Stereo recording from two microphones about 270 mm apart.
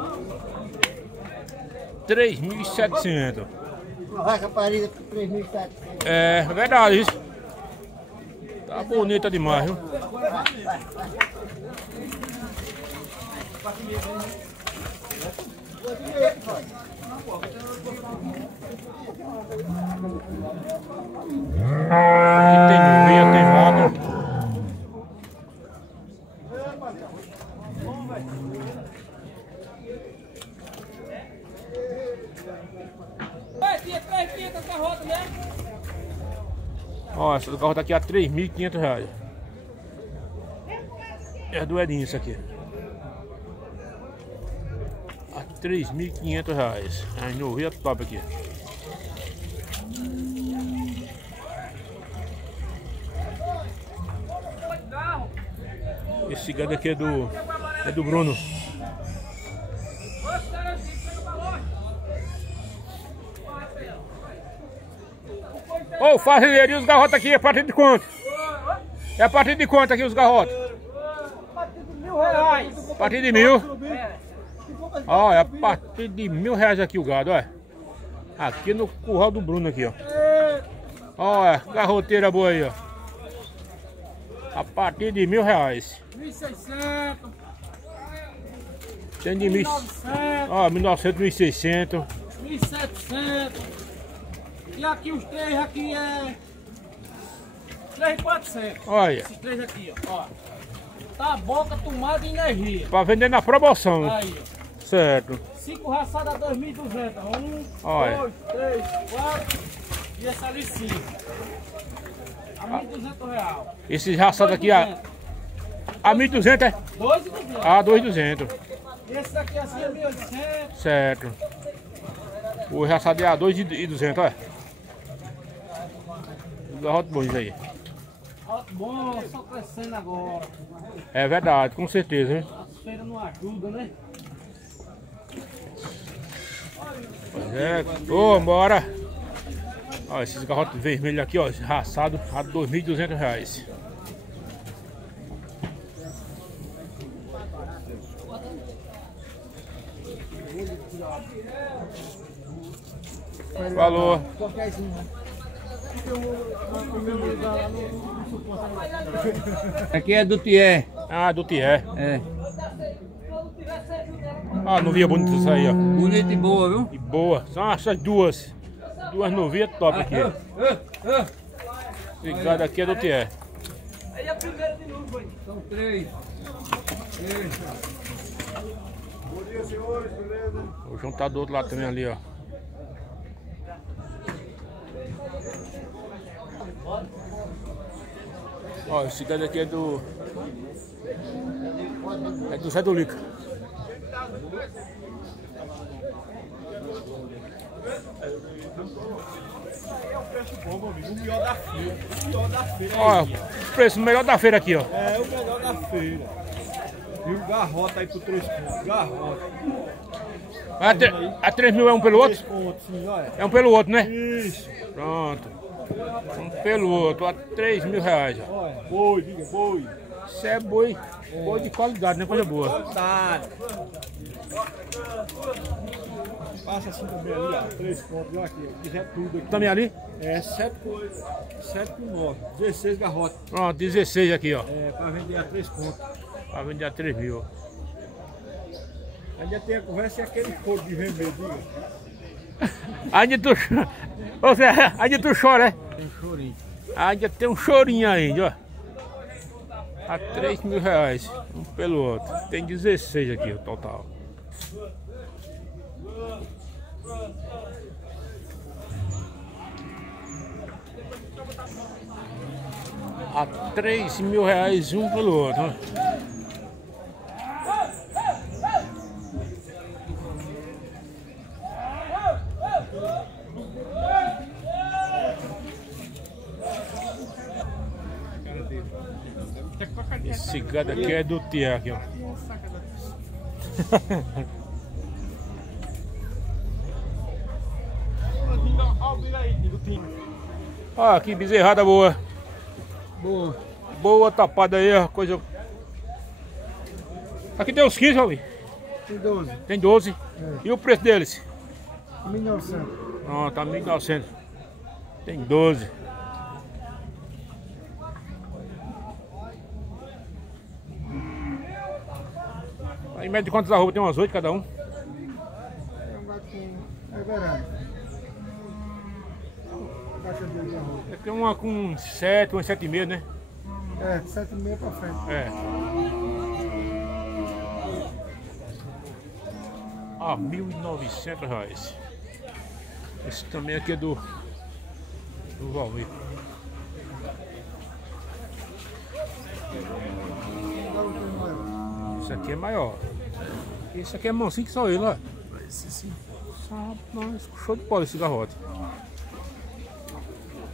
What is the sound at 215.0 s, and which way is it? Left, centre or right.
Speech, centre.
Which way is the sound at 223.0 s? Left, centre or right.
Right.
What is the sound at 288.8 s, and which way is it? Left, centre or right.
Music, left.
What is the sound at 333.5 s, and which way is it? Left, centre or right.
Speech, centre.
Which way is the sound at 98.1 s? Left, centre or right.
Centre.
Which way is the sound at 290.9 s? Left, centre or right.
Centre.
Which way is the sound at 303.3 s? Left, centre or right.
Centre.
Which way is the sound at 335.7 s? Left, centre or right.
Centre.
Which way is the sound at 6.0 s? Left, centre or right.
Centre.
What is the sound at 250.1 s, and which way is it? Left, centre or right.
Speech, centre.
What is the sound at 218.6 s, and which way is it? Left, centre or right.
Speech, right.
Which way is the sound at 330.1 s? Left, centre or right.
Centre.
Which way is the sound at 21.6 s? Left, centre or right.
Centre.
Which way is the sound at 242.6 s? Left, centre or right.
Centre.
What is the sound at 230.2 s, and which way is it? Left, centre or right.
Speech, right.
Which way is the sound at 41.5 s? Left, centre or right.
Centre.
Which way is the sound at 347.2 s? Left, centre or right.
Centre.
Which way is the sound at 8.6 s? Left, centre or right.
Centre.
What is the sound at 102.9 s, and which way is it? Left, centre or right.
Speech, centre.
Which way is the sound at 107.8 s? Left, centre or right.
Centre.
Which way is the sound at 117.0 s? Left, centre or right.
Centre.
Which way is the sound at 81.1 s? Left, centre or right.
Centre.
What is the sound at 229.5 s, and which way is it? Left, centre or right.
Speech, centre.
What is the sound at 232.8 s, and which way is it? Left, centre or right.
A man's voice, right.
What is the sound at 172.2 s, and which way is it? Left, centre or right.
Speech, centre.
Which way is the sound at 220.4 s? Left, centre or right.
Centre.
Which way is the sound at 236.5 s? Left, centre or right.
Centre.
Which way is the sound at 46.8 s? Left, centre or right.
Centre.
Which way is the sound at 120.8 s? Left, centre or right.
Centre.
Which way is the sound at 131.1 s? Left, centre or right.
Centre.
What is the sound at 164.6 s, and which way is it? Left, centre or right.
Speech, centre.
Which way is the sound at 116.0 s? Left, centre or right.
Centre.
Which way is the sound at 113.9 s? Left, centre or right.
Centre.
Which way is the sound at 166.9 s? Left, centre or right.
Centre.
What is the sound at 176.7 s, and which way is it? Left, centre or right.
Speech, centre.